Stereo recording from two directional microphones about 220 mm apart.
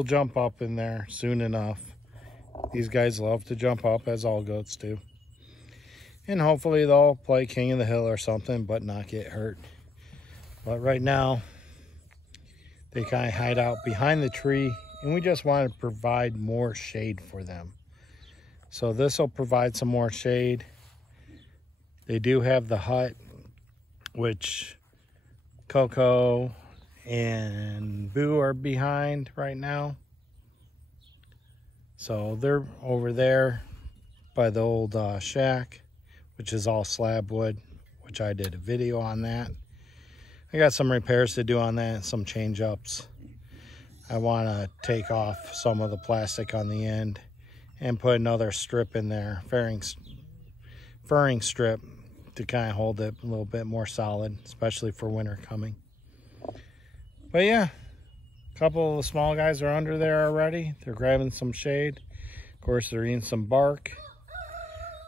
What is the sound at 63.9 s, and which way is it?
Crowing, 35° right (ahead or behind).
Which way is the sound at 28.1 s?
10° right (ahead or behind).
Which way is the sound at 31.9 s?
5° right (ahead or behind).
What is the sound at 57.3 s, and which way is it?
Speech, centre (ahead or behind).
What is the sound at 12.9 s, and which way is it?
Speech, centre (ahead or behind).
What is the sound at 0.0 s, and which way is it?
Speech, 5° right (ahead or behind).